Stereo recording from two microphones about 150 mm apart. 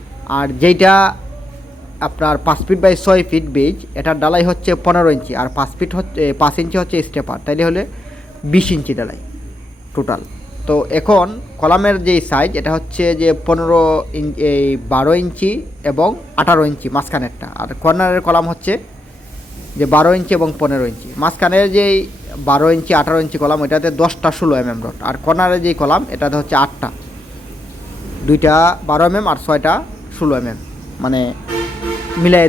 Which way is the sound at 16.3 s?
10° left (ahead or behind).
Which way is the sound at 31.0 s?
30° left (ahead or behind).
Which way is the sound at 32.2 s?
10° left (ahead or behind).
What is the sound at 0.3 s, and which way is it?
A man's voice, 10° left (ahead or behind).